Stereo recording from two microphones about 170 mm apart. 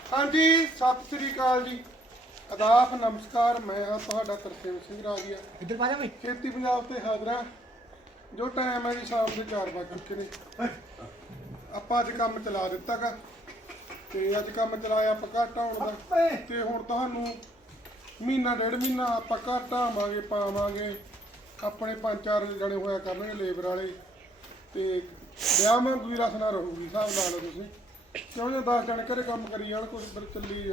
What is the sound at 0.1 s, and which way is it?
Speech, 30° left (ahead or behind).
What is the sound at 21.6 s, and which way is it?
Speech, 30° left (ahead or behind).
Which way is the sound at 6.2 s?
30° left (ahead or behind).